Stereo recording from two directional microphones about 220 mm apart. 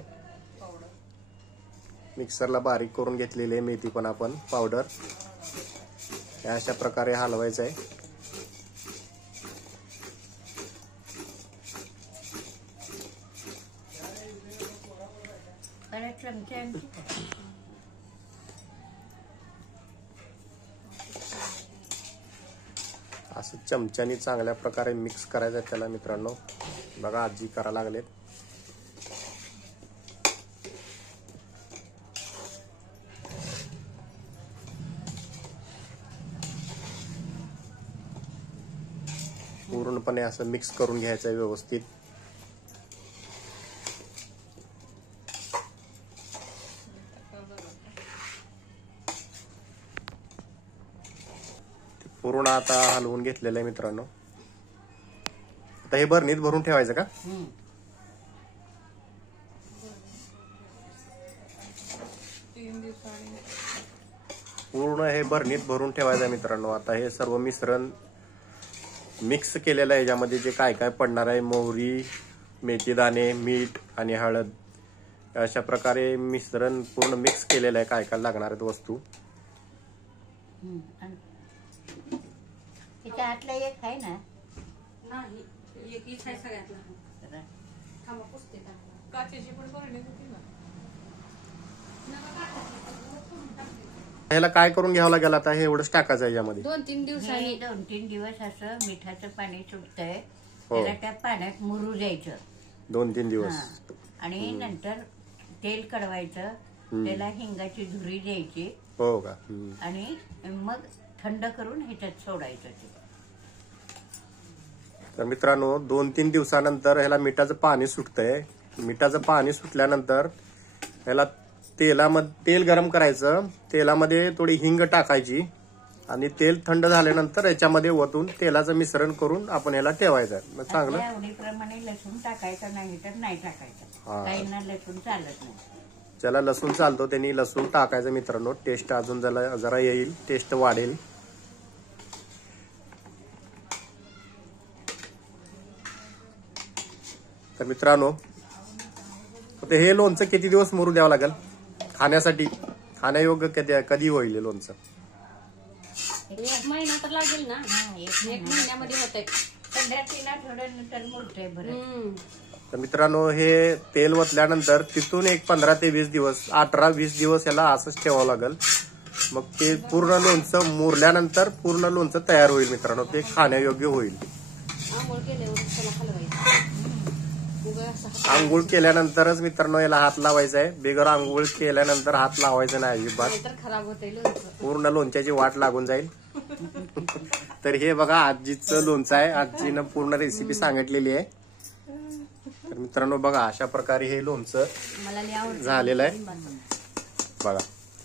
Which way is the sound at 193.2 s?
Centre (ahead or behind).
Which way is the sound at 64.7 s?
10° left (ahead or behind).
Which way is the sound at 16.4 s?
20° left (ahead or behind).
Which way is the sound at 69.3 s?
10° left (ahead or behind).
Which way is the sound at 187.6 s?
5° left (ahead or behind).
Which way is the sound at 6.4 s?
15° left (ahead or behind).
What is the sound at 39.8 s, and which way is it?
Speech, 15° left (ahead or behind).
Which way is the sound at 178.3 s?
15° left (ahead or behind).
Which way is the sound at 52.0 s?
10° left (ahead or behind).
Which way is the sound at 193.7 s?
15° right (ahead or behind).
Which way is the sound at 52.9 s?
10° left (ahead or behind).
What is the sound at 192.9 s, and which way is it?
A man's voice, 15° left (ahead or behind).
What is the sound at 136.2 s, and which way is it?
Speech, 10° left (ahead or behind).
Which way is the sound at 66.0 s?
10° left (ahead or behind).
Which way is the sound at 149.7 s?
10° left (ahead or behind).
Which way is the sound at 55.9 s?
15° left (ahead or behind).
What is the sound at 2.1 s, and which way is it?
Speech, 15° left (ahead or behind).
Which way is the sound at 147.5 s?
15° left (ahead or behind).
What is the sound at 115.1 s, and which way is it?
A man's voice, 15° left (ahead or behind).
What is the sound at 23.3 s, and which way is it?
Speech, 15° left (ahead or behind).